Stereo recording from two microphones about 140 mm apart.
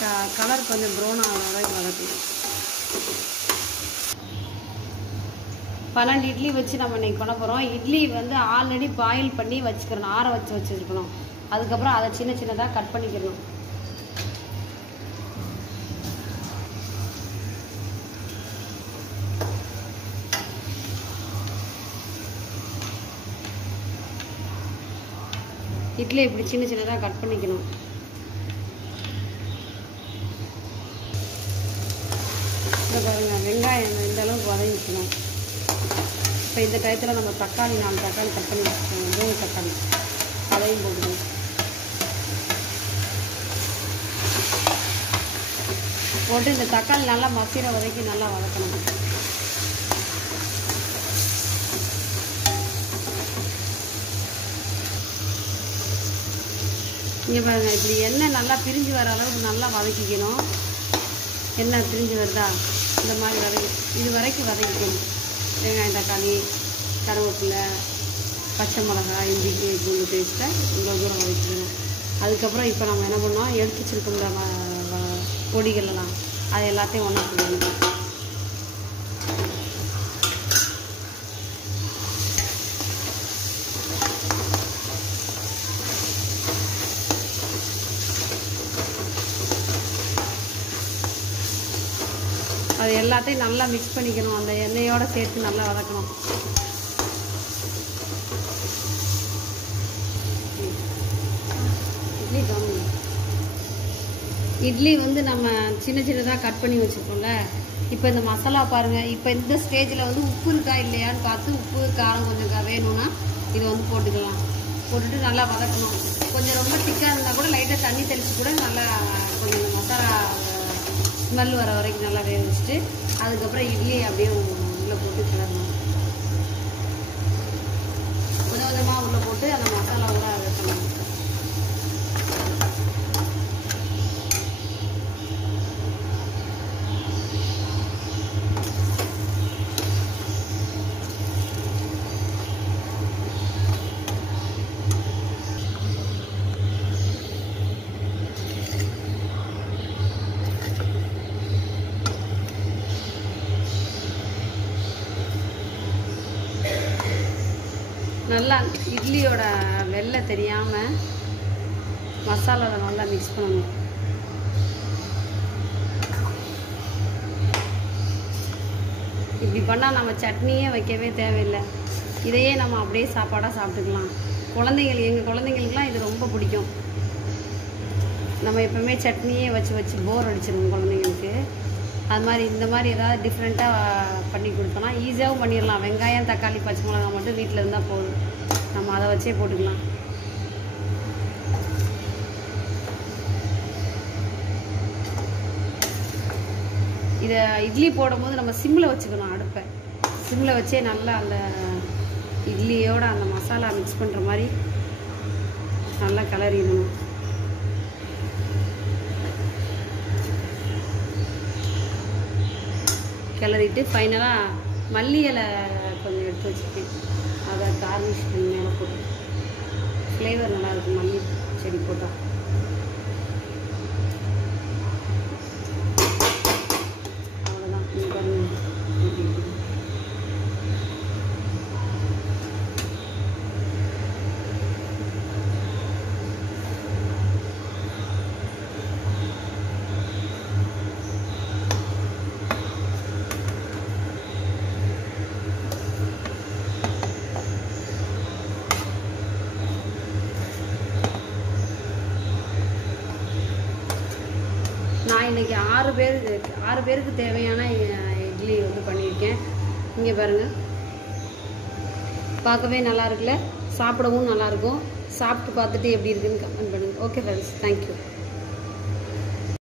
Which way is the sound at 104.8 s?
75° left (ahead or behind).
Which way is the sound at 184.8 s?
70° right (ahead or behind).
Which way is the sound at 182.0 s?
70° right (ahead or behind).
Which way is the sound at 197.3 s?
90° right.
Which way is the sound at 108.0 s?
65° left (ahead or behind).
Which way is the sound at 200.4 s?
90° right.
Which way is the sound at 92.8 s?
65° right (ahead or behind).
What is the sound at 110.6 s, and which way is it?
A woman's voice, 80° left.